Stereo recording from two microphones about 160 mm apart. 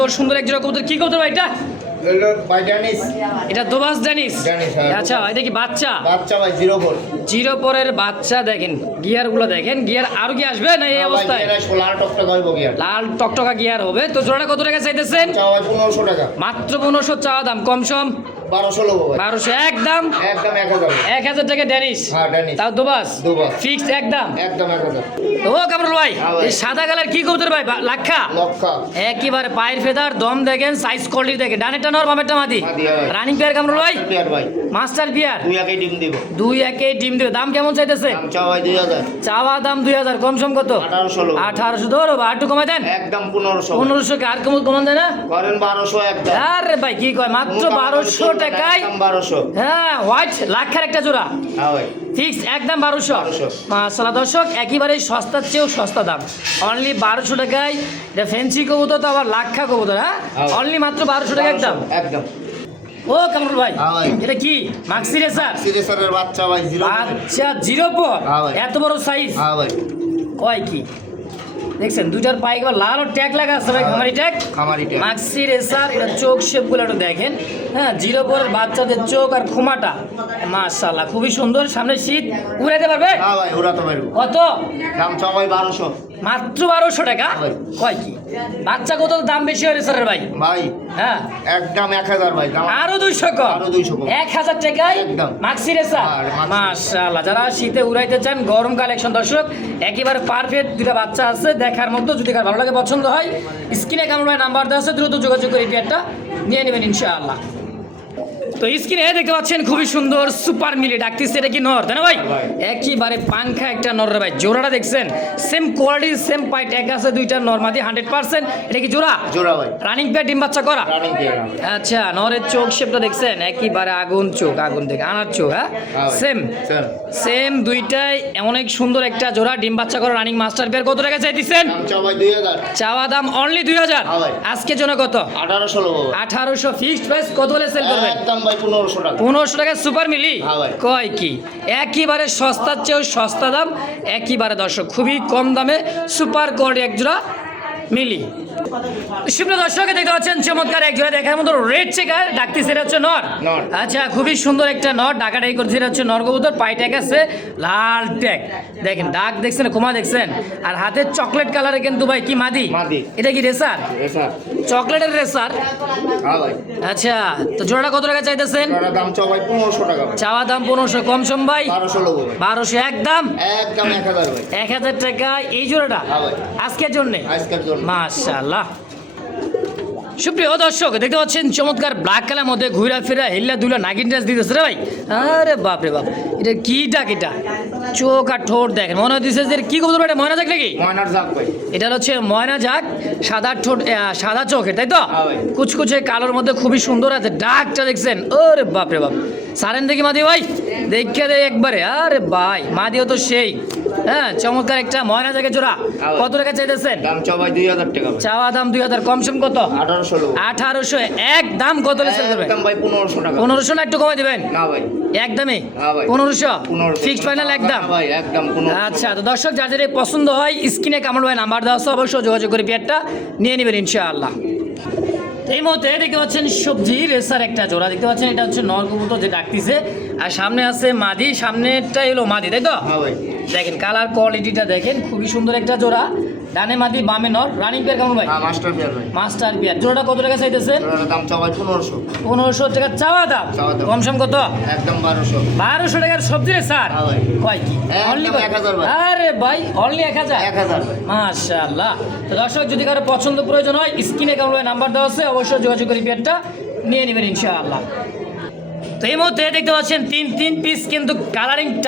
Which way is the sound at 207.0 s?
65° right (ahead or behind).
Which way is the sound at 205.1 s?
15° left (ahead or behind).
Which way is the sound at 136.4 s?
15° left (ahead or behind).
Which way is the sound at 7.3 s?
10° left (ahead or behind).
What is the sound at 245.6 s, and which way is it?
A man's voice, 15° left (ahead or behind).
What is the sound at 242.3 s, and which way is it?
Speech, 25° left (ahead or behind).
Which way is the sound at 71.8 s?
15° left (ahead or behind).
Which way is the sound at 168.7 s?
70° right (ahead or behind).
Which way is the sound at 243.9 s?
Centre (ahead or behind).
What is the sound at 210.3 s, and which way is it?
A man's voice, 5° left (ahead or behind).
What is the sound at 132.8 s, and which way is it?
Speech, 5° left (ahead or behind).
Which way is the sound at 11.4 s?
90° right.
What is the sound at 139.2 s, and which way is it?
Speech, 5° right (ahead or behind).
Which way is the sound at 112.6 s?
20° left (ahead or behind).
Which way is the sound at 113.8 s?
5° left (ahead or behind).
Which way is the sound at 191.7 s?
5° left (ahead or behind).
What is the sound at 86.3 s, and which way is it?
Speech, 10° left (ahead or behind).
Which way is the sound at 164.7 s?
Centre (ahead or behind).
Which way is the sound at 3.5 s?
5° left (ahead or behind).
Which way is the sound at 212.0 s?
80° right.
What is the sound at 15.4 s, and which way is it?
Speech, 90° right.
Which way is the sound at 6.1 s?
90° right.